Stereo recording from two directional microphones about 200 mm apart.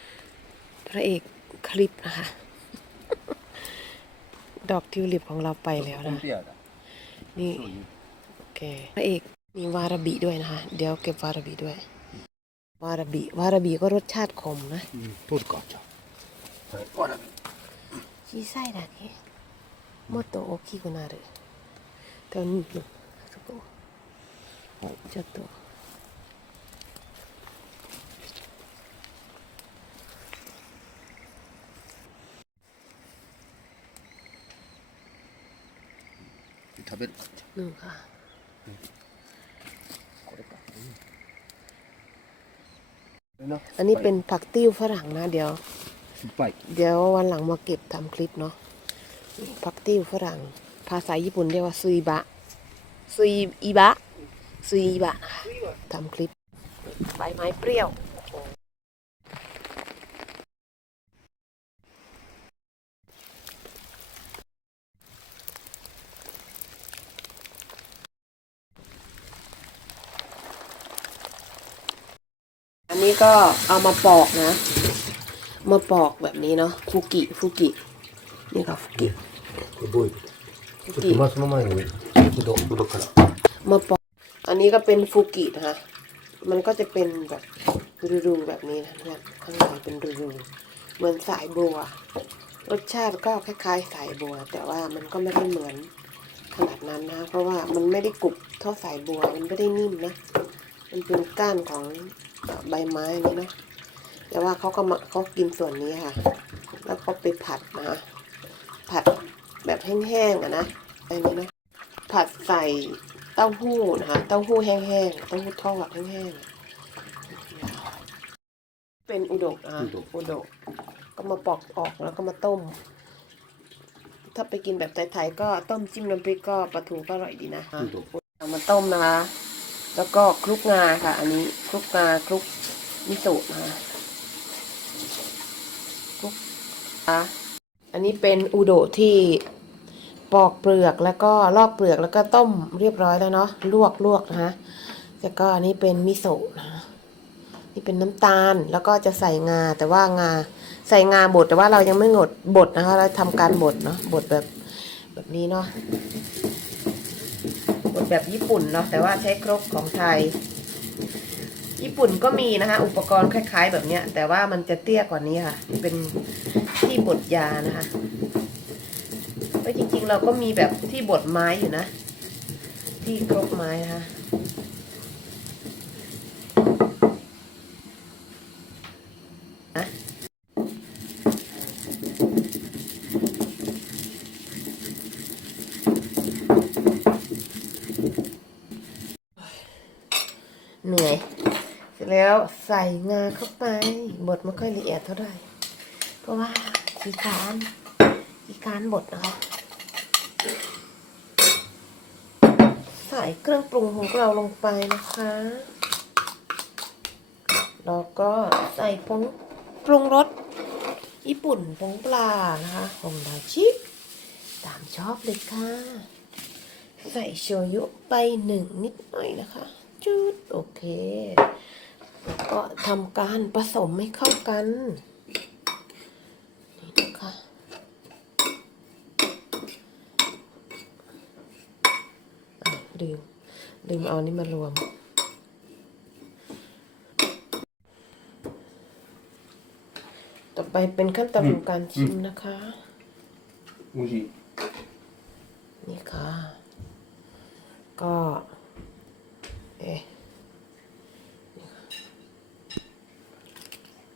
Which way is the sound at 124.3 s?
15° left (ahead or behind).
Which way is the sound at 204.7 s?
Centre (ahead or behind).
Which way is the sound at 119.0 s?
15° left (ahead or behind).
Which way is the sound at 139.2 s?
90° left.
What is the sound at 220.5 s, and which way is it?
Speech, 20° left (ahead or behind).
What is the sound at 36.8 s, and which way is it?
Speech, 50° right (ahead or behind).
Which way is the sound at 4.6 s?
5° left (ahead or behind).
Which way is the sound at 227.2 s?
25° left (ahead or behind).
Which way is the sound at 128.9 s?
15° left (ahead or behind).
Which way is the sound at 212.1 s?
35° left (ahead or behind).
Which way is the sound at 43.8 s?
10° left (ahead or behind).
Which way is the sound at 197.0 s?
10° left (ahead or behind).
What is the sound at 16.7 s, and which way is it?
Speech, 20° right (ahead or behind).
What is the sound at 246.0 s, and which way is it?
Speech, 30° left (ahead or behind).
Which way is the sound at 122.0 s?
15° left (ahead or behind).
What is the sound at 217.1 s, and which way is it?
Speech, centre (ahead or behind).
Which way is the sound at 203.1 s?
10° left (ahead or behind).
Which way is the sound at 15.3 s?
45° right (ahead or behind).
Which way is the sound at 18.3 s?
10° left (ahead or behind).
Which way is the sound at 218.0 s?
30° left (ahead or behind).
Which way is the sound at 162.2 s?
5° left (ahead or behind).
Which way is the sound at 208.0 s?
10° left (ahead or behind).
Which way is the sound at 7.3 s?
5° left (ahead or behind).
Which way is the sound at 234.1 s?
25° left (ahead or behind).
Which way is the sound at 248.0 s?
35° left (ahead or behind).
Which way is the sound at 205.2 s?
15° left (ahead or behind).